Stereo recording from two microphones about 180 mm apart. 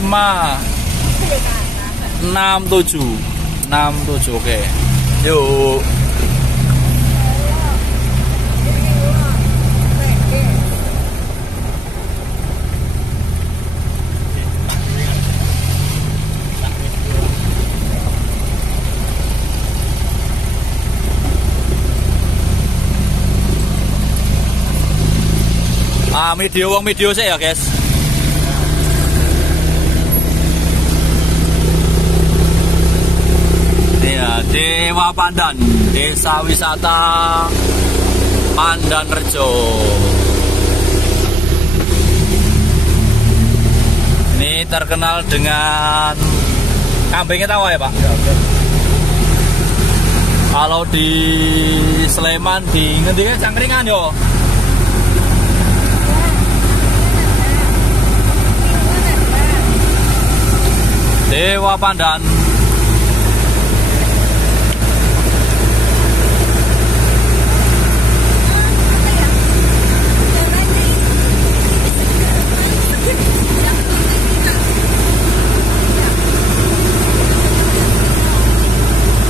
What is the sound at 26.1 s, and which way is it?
Vehicle, 20° left (ahead or behind).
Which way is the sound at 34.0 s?
10° left (ahead or behind).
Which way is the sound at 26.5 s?
Centre (ahead or behind).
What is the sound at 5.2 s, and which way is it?
Speech, 15° left (ahead or behind).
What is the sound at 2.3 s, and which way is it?
Speech, centre (ahead or behind).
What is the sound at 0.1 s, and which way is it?
Speech, 5° left (ahead or behind).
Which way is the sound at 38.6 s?
Centre (ahead or behind).